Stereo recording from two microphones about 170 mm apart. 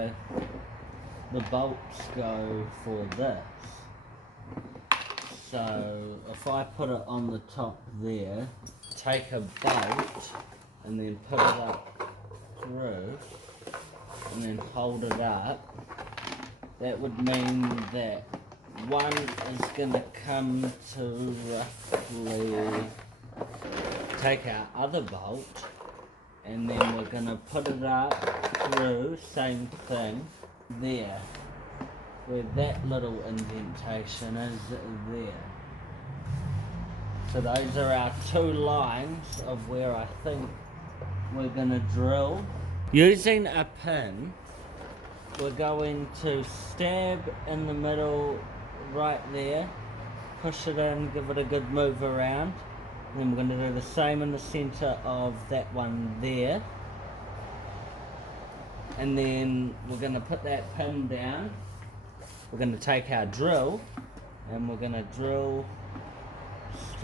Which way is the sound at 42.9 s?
55° right (ahead or behind).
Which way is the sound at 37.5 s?
30° right (ahead or behind).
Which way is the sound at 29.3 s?
45° right (ahead or behind).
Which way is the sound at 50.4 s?
35° right (ahead or behind).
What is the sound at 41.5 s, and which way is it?
Speech, 25° right (ahead or behind).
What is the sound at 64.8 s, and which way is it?
Speech, 45° right (ahead or behind).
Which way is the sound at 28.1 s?
5° right (ahead or behind).